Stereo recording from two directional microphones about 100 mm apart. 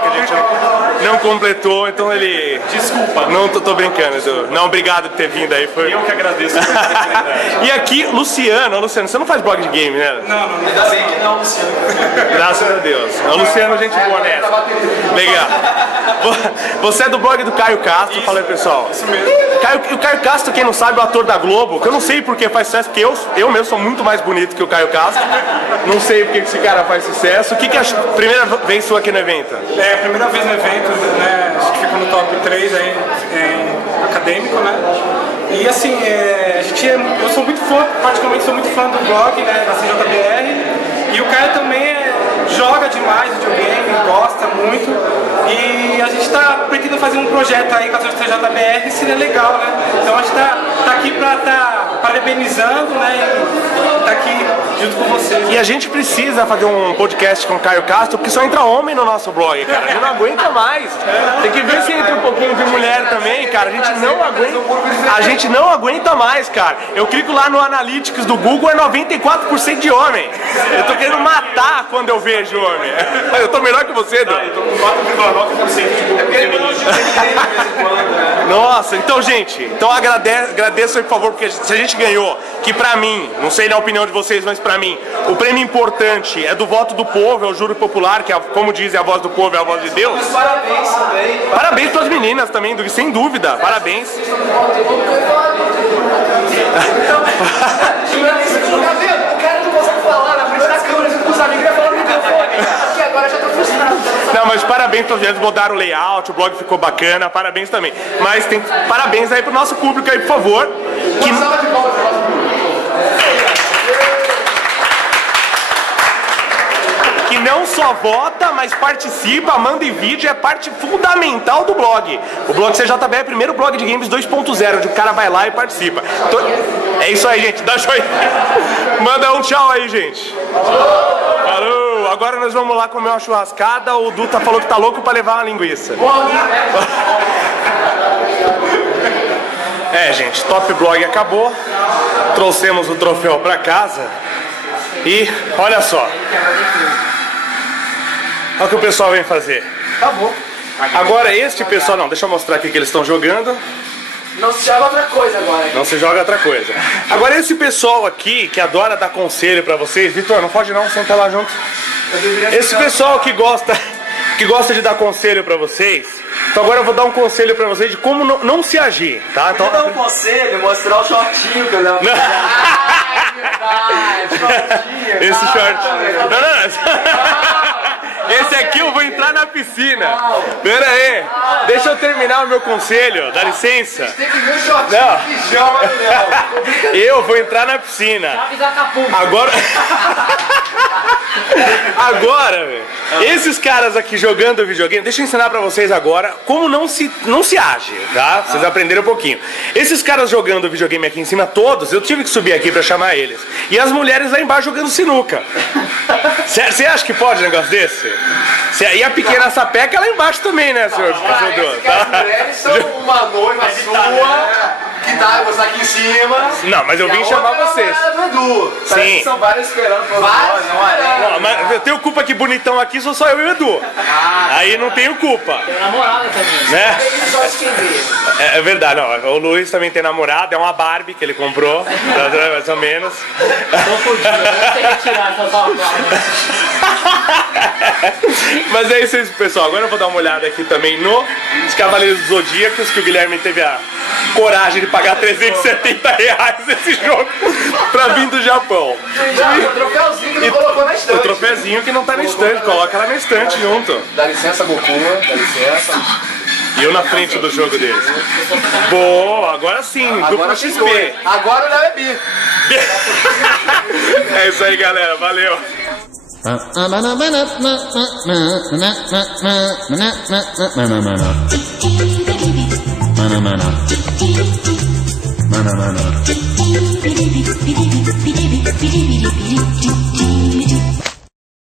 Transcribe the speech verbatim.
A gente não, não completou, então ele... Desculpa. Não, tô, tô brincando, Edu. Não, obrigado por ter vindo aí. Foi... Eu que agradeço por ter E aqui, Luciano, Luciano, você não faz blog de game, né? Não, não, ainda bem que não, Luciano. Graças a Deus. O Luciano, gente boa nessa. Legal. Você é do blog do Caio Castro, isso, fala aí, pessoal. Isso mesmo. Caio, o Caio Castro, quem não sabe, é o ator da Globo, que eu não sei porque faz sucesso, porque eu, eu mesmo sou muito mais bonito que o Caio Castro. Não sei porque esse cara faz sucesso. O que que é a primeira vez sua aqui no evento? É a primeira vez no evento, né? Acho que ficou no top três aí, é, acadêmico, né? E assim, é, a gente é, eu sou muito fã, particularmente sou muito fã do blog, né? Da C J B R. E o Caio também é, joga demais videogame, gosta muito. E a gente está pretendendo fazer um projeto aí com a C J B R, seria legal, né? Então a gente está tá aqui para estar tá parabenizando, né? E tá aqui junto com vocês. E a gente precisa fazer um podcast com o Caio Castro, porque só entra homem no nosso blog, cara. A gente não aguenta mais. Tem que ver se entra um pouquinho de mulher também, cara. A gente não aguenta. A gente não aguenta mais, cara. Eu clico lá no Analytics do Google, é noventa e quatro por cento de homem. Eu tô querendo matar quando eu vejo homem. Eu tô melhor que você, Edu. Eu tô com quatro vírgula nove por cento de Google. Nossa, então, gente, então agradeço, agradeço aí, por favor, porque se a gente ganhou, que pra mim, não sei na opinião de vocês, mas pra mim, o prêmio importante é do voto do povo, é o júri popular, que é, como dizem, a voz do povo é a voz de Deus. Mas parabéns também. Parabéns pras meninas também, sem dúvida, parabéns. Não, mas parabéns para os meninos, mudaram o layout, o blog ficou bacana, parabéns também. Mas tem parabéns aí pro nosso público aí, por favor. Que... que não só vota, mas participa, manda em vídeo, é parte fundamental do blog. O blog C J B é o primeiro blog de games dois ponto zero, onde o cara vai lá e participa. Então, é isso aí, gente. Dá joinha. Manda um tchau aí, gente. Falou! Agora nós vamos lá comer uma churrascada. O Duta falou que tá louco pra levar uma linguiça. É, gente, Top Blog acabou. Trouxemos o troféu pra casa. E olha só. Olha o que o pessoal vem fazer. Acabou. Agora este pessoal, não, deixa eu mostrar aqui que eles estão jogando. Não se joga outra coisa agora. Não se joga outra coisa. Agora esse pessoal aqui que adora dar conselho pra vocês, Vitor, não pode não, senta lá junto. Esse pessoal que gosta, que gosta de dar conselho pra vocês, então agora eu vou dar um conselho pra vocês de como não, não se agir, tá? Então... dar um conselho, mostrar o shortinho que eu não... não. Ah, é verdade, shortinho. Esse ah, short... Não, não, não. Esse aqui eu vou entrar na piscina. Pera aí. Deixa eu terminar o meu conselho, dá licença. Tem que ver o shortinho de pijama, não. Eu vou entrar na piscina. Agora... Agora, velho, esses caras aqui jogando videogame, deixa eu ensinar pra vocês agora como não se, não se age, tá? Vocês aprenderam um pouquinho. Esses caras jogando videogame aqui em cima, todos, eu tive que subir aqui pra chamar eles. E as mulheres lá embaixo jogando sinuca. Você acha que pode um negócio desse? Cê, e a pequena sapeca lá embaixo também, né, senhor? As mulheres são uma noiva sua... que tá, você aqui em cima. Não, mas eu vim chamar vocês. Sim. São vários esperando por nós, não é? Não, mas eu tenho culpa que bonitão aqui sou só eu e o Edu. Ah, aí não tenho culpa. Tem namorada também. Né? É, é verdade, não. O Luiz também tem namorada, é uma Barbie que ele comprou, mais ou menos. Tô fudido, eu vou ter que tirar essa palavra. Mas é isso aí, pessoal. Agora eu vou dar uma olhada aqui também nos Cavaleiros dos Zodíacos, que o Guilherme teve a coragem de pagar trezentos e setenta reais nesse jogo pra vir do Japão. E, o troféuzinho que não colocou na estante. O troféuzinho que não tá na estante, coloca ela na estante junto. Dá licença, Goku, dá licença. E eu na frente do jogo deles. Boa, agora sim, duplo X P. Agora o Léo é bi. É isso aí, galera, valeu. Mana mana mana mana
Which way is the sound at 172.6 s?
5° right (ahead or behind).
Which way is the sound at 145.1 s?
Centre (ahead or behind).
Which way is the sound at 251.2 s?
Centre (ahead or behind).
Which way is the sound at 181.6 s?
15° left (ahead or behind).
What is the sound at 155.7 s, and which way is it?
Speech, 10° left (ahead or behind).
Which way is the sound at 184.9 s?
15° left (ahead or behind).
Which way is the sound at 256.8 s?
Centre (ahead or behind).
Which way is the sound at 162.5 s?
5° left (ahead or behind).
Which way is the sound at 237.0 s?
5° left (ahead or behind).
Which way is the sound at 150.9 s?
5° left (ahead or behind).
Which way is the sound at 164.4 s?
20° right (ahead or behind).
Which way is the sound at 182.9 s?
Centre (ahead or behind).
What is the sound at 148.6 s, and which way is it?
A man's voice, 5° left (ahead or behind).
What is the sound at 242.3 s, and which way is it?
A man's voice, 5° left (ahead or behind).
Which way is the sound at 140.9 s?
Centre (ahead or behind).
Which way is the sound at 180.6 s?
5° right (ahead or behind).